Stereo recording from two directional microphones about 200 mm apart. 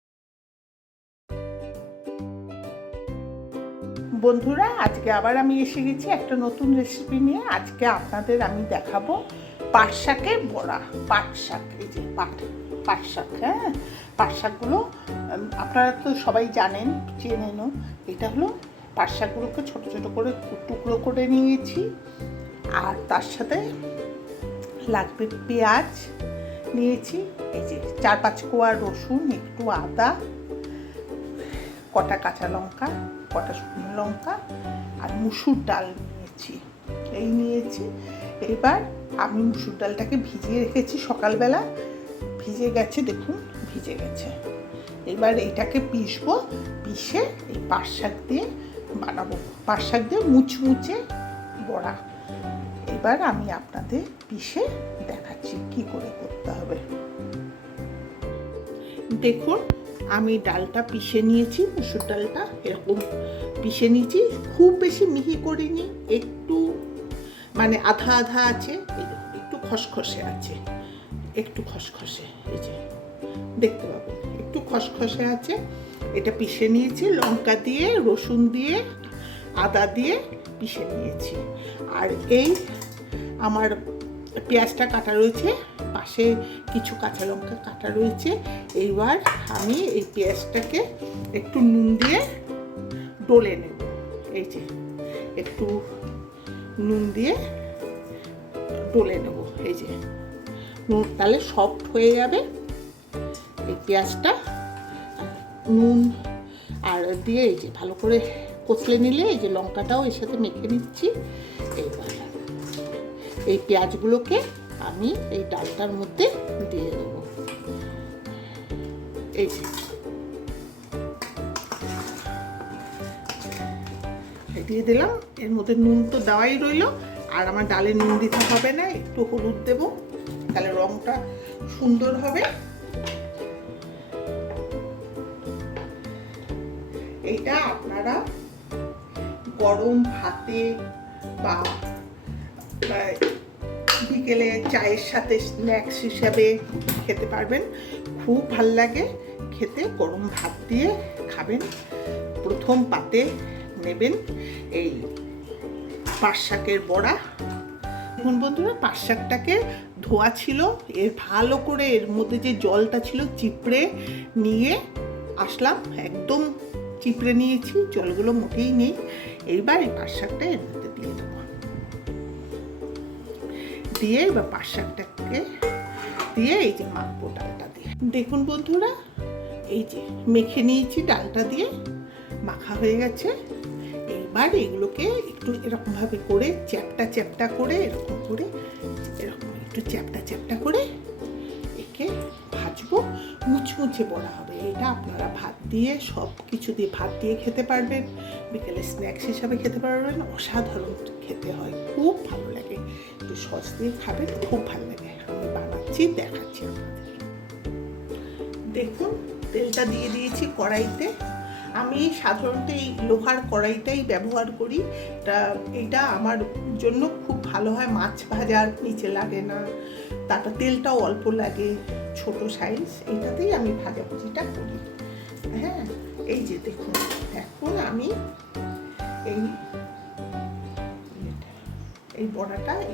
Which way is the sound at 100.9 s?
30° right (ahead or behind).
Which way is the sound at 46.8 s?
5° left (ahead or behind).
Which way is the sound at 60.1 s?
40° right (ahead or behind).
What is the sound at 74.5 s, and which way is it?
Speech, 25° right (ahead or behind).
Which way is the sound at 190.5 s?
30° right (ahead or behind).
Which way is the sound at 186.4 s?
30° right (ahead or behind).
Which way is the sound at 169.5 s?
50° right (ahead or behind).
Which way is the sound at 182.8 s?
40° right (ahead or behind).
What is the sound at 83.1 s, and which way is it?
Music, 25° right (ahead or behind).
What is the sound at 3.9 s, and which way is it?
Speech, 5° left (ahead or behind).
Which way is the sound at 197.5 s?
30° right (ahead or behind).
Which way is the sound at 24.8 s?
Centre (ahead or behind).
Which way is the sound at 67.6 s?
25° right (ahead or behind).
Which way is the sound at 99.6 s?
35° right (ahead or behind).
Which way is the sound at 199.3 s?
45° right (ahead or behind).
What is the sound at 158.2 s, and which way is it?
A woman's voice, 30° right (ahead or behind).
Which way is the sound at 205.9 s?
35° right (ahead or behind).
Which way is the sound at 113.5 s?
25° right (ahead or behind).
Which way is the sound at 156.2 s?
50° right (ahead or behind).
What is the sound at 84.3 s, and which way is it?
Speech, 30° right (ahead or behind).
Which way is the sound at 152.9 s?
55° right (ahead or behind).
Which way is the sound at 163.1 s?
30° right (ahead or behind).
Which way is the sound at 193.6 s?
30° right (ahead or behind).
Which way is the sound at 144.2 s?
55° right (ahead or behind).